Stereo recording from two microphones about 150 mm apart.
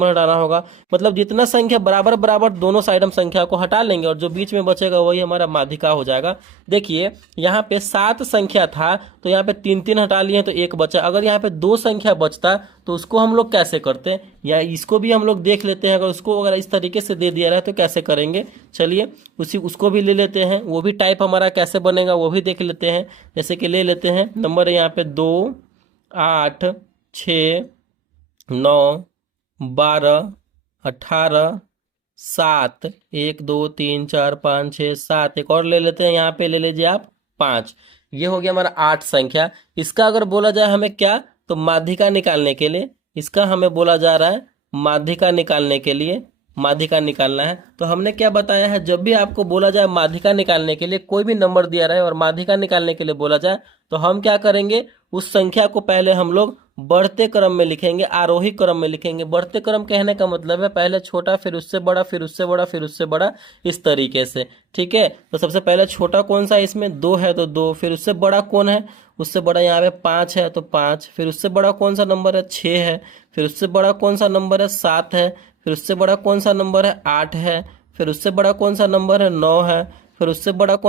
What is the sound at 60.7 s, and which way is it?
Speech, 35° right (ahead or behind).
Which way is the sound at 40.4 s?
40° right (ahead or behind).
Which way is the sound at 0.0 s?
50° right (ahead or behind).